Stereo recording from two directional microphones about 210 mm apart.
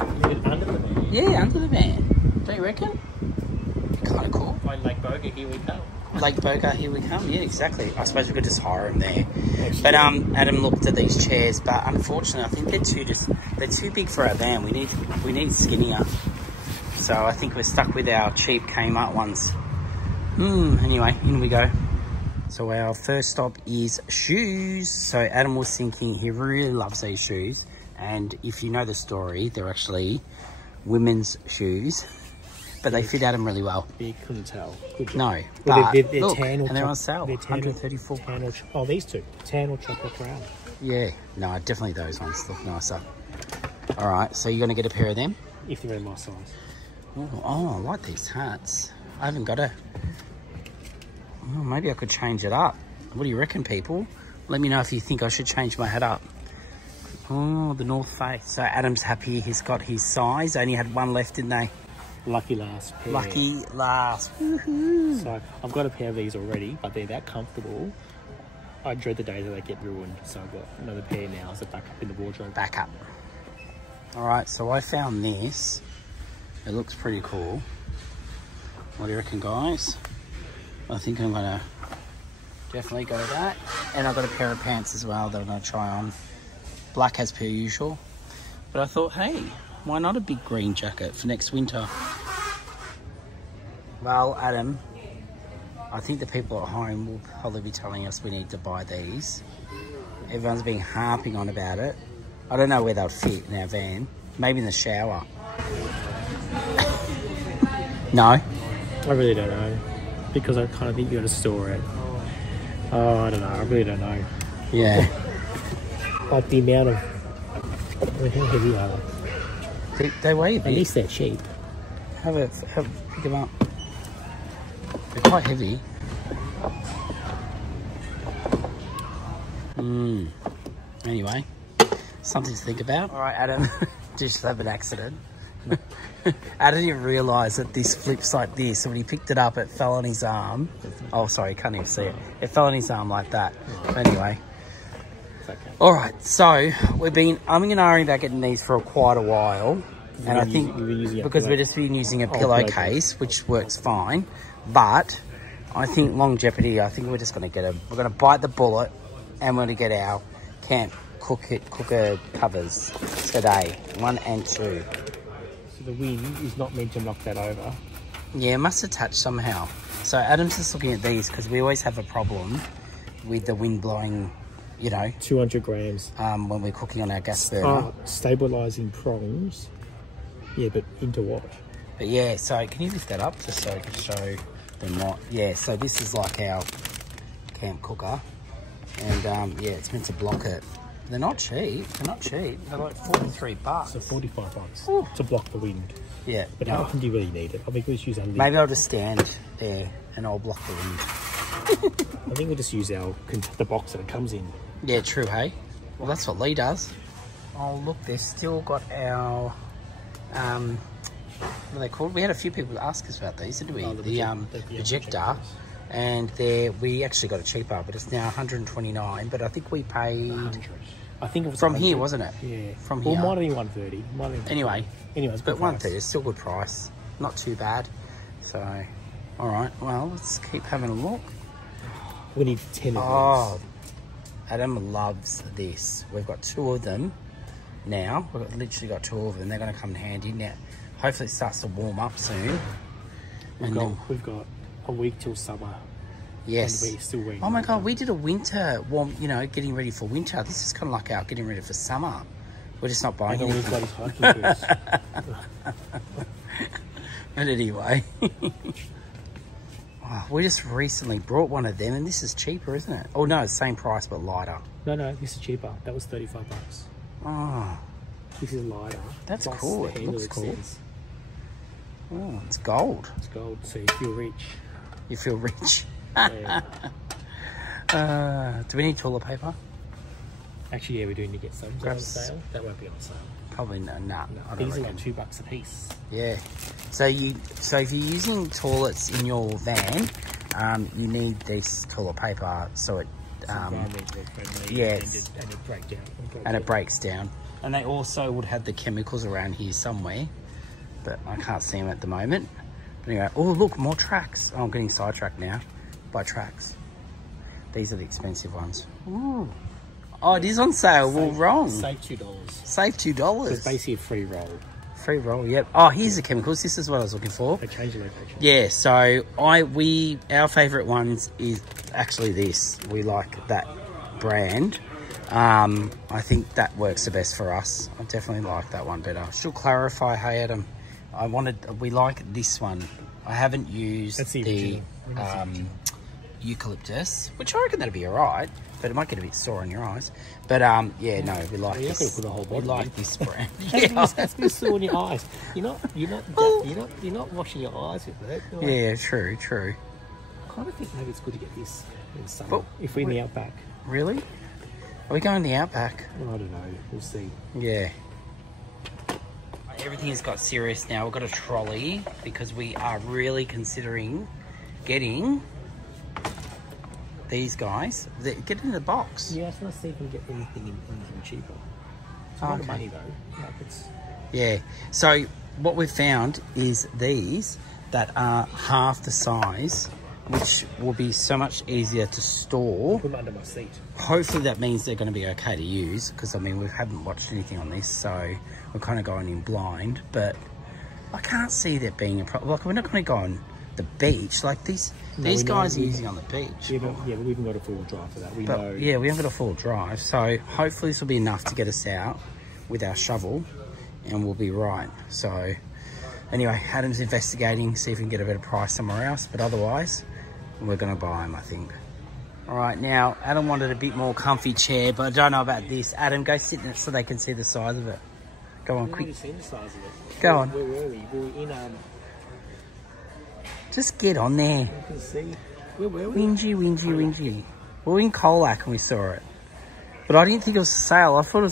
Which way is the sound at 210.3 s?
15° right (ahead or behind).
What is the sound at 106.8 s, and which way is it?
Music, 15° right (ahead or behind).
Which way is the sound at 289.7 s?
15° right (ahead or behind).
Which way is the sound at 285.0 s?
50° right (ahead or behind).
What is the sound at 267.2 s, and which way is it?
Speech, 15° right (ahead or behind).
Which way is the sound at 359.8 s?
5° right (ahead or behind).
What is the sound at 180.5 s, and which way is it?
Speech, 30° left (ahead or behind).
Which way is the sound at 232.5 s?
Centre (ahead or behind).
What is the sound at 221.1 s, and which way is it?
Speech, centre (ahead or behind).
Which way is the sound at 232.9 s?
15° right (ahead or behind).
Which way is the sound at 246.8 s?
Centre (ahead or behind).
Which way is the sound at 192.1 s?
15° right (ahead or behind).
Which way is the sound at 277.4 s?
15° right (ahead or behind).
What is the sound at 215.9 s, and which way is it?
Speech, 15° right (ahead or behind).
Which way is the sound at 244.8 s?
Centre (ahead or behind).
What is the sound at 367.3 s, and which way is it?
A man's voice, 10° right (ahead or behind).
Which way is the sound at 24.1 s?
15° right (ahead or behind).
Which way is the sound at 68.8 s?
5° right (ahead or behind).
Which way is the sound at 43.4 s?
5° right (ahead or behind).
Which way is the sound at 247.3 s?
15° right (ahead or behind).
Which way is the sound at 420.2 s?
15° right (ahead or behind).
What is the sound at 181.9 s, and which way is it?
Speech, 10° right (ahead or behind).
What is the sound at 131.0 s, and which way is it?
Chop, 20° right (ahead or behind).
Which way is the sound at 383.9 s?
15° right (ahead or behind).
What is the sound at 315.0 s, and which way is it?
Speech, 10° right (ahead or behind).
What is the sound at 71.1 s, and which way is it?
Speech, 5° right (ahead or behind).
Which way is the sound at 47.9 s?
20° right (ahead or behind).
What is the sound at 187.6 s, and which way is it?
Speech, 10° right (ahead or behind).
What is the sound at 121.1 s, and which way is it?
Speech, centre (ahead or behind).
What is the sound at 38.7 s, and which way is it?
Speech, 40° right (ahead or behind).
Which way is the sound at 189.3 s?
15° right (ahead or behind).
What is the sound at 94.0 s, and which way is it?
Speech, 10° right (ahead or behind).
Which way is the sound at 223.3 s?
5° right (ahead or behind).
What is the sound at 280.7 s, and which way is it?
Speech, 50° right (ahead or behind).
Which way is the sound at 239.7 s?
15° right (ahead or behind).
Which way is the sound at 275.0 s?
15° right (ahead or behind).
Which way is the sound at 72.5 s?
15° right (ahead or behind).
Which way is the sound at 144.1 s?
10° right (ahead or behind).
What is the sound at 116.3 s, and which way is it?
Speech, 40° left (ahead or behind).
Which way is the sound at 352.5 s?
10° right (ahead or behind).